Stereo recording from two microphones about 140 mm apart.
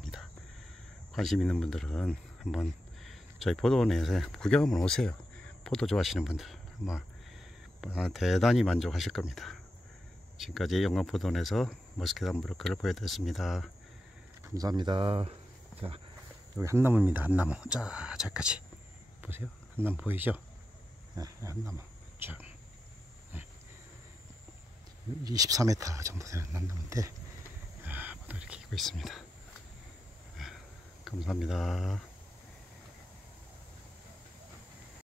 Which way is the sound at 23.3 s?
15° right (ahead or behind).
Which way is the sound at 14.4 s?
25° right (ahead or behind).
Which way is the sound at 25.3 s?
25° right (ahead or behind).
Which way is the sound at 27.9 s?
10° right (ahead or behind).